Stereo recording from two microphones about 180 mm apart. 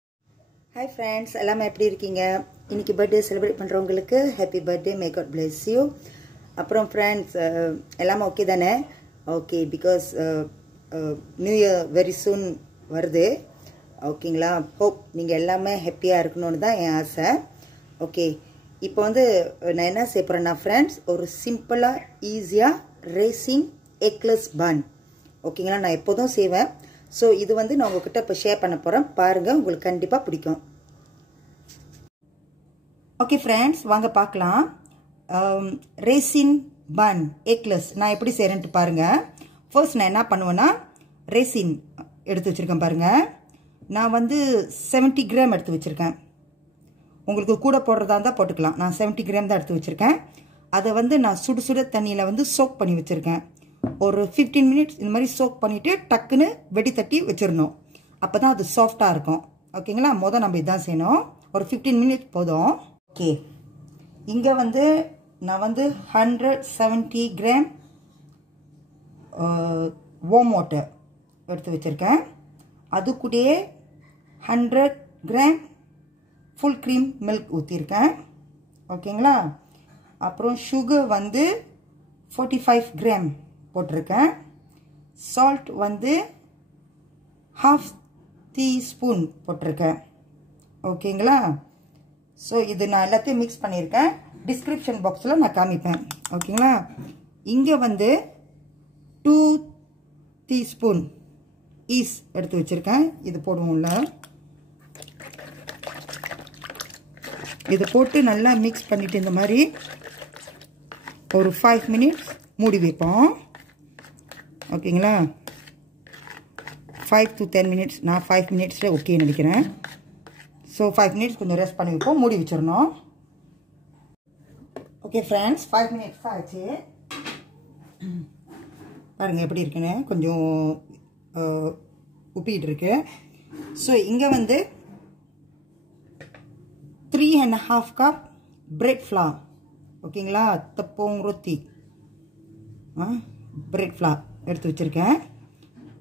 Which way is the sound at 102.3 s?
45° right (ahead or behind).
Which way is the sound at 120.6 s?
45° right (ahead or behind).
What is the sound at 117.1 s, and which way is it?
Speech, 50° right (ahead or behind).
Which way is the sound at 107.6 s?
50° right (ahead or behind).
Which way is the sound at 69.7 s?
35° right (ahead or behind).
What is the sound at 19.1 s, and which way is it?
Speech, 45° right (ahead or behind).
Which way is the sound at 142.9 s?
40° right (ahead or behind).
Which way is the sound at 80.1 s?
35° right (ahead or behind).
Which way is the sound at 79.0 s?
45° right (ahead or behind).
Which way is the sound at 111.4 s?
50° right (ahead or behind).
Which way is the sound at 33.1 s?
35° right (ahead or behind).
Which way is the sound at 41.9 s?
40° right (ahead or behind).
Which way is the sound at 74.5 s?
35° right (ahead or behind).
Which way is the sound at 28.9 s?
20° left (ahead or behind).